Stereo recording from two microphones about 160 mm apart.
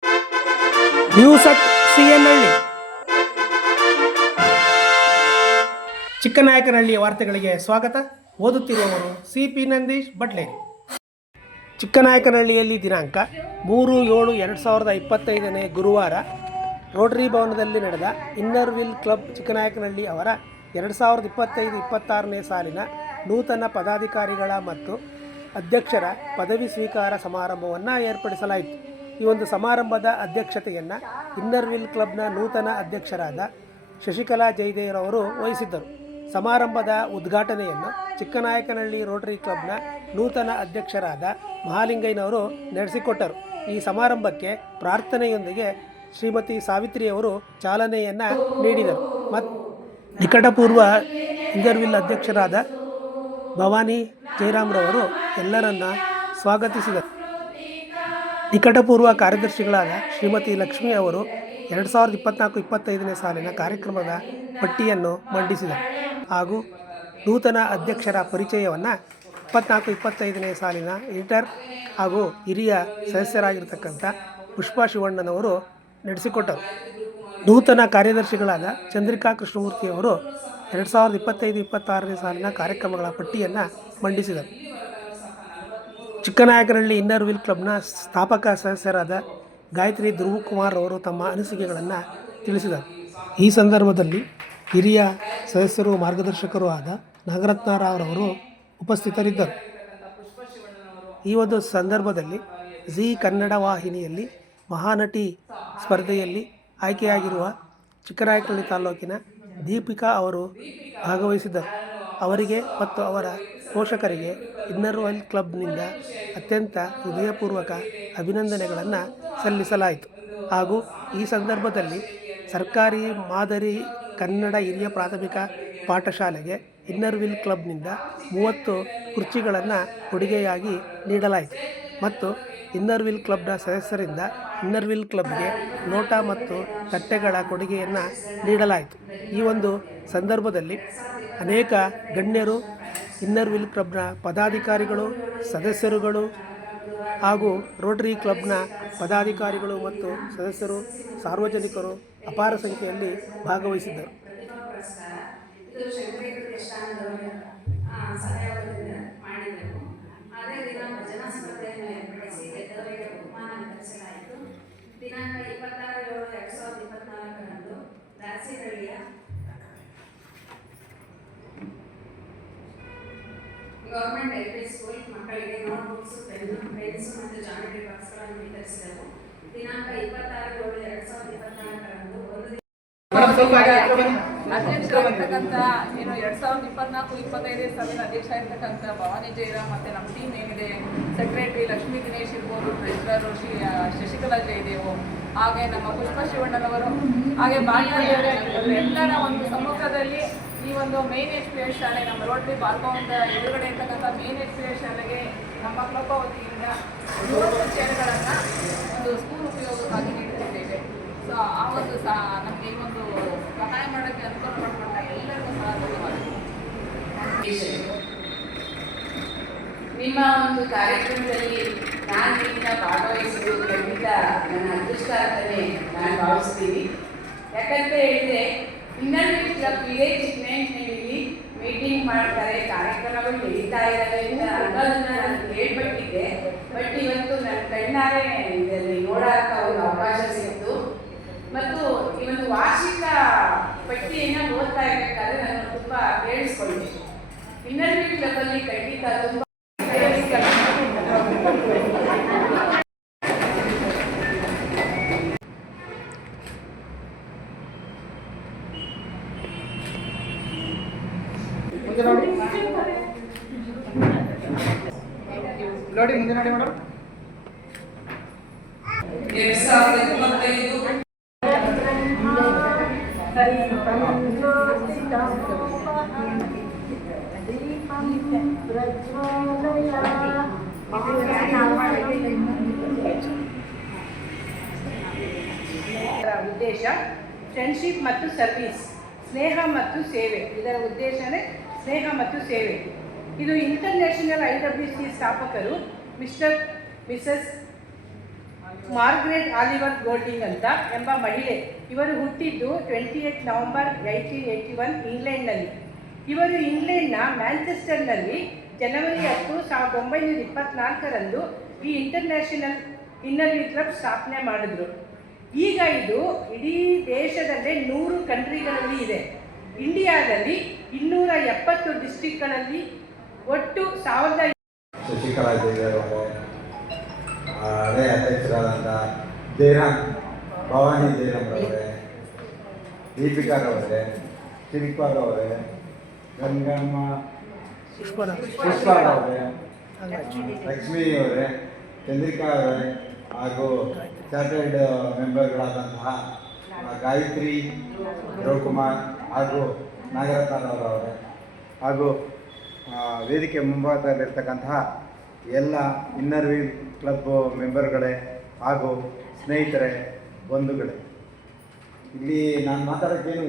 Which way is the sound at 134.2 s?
25° left (ahead or behind).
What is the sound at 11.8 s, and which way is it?
A woman's voice, 20° left (ahead or behind).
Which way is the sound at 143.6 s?
30° left (ahead or behind).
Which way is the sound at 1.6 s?
Centre (ahead or behind).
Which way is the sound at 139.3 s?
25° left (ahead or behind).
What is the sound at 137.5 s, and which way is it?
A woman's voice, 25° left (ahead or behind).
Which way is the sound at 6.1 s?
20° right (ahead or behind).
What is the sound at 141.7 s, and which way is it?
A woman's voice, 25° left (ahead or behind).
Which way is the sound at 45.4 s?
20° left (ahead or behind).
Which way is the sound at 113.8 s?
20° left (ahead or behind).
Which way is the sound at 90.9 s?
20° left (ahead or behind).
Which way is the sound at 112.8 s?
20° left (ahead or behind).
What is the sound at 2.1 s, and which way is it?
Speech, centre (ahead or behind).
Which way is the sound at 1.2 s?
15° left (ahead or behind).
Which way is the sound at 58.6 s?
20° left (ahead or behind).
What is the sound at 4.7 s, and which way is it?
Music, centre (ahead or behind).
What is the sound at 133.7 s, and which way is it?
A man's voice, 50° left (ahead or behind).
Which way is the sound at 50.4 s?
20° left (ahead or behind).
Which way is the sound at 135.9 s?
30° left (ahead or behind).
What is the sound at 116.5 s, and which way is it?
A woman's voice, 25° left (ahead or behind).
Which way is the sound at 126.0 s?
25° left (ahead or behind).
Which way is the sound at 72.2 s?
25° left (ahead or behind).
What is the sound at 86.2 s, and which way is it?
A man's voice, 20° left (ahead or behind).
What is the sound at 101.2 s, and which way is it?
A woman's voice, 25° left (ahead or behind).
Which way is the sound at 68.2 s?
20° left (ahead or behind).